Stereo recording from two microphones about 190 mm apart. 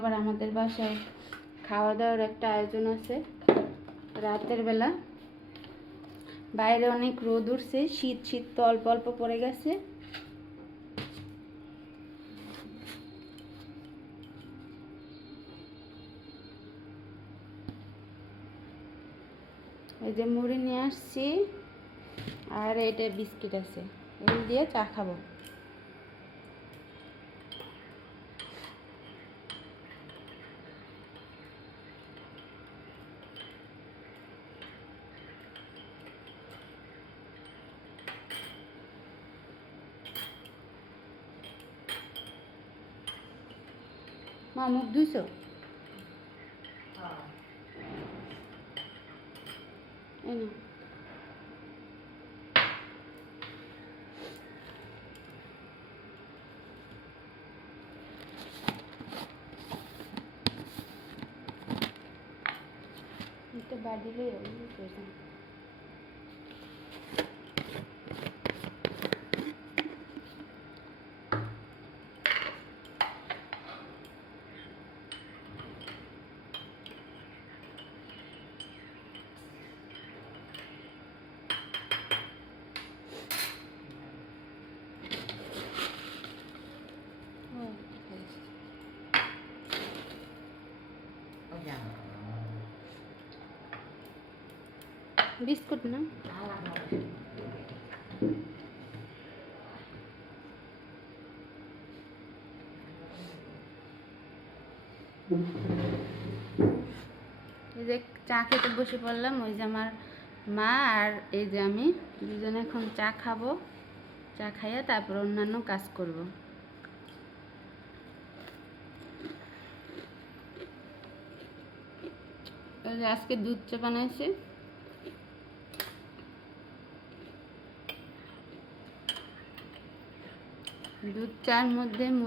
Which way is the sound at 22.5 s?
15° left (ahead or behind).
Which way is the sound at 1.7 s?
10° left (ahead or behind).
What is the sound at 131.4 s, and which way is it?
A woman's voice, 15° left (ahead or behind).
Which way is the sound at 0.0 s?
15° left (ahead or behind).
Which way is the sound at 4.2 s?
15° left (ahead or behind).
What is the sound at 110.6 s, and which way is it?
A woman's voice, 10° left (ahead or behind).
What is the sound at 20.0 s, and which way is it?
Speech, 15° left (ahead or behind).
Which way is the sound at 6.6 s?
15° left (ahead or behind).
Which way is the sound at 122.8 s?
25° left (ahead or behind).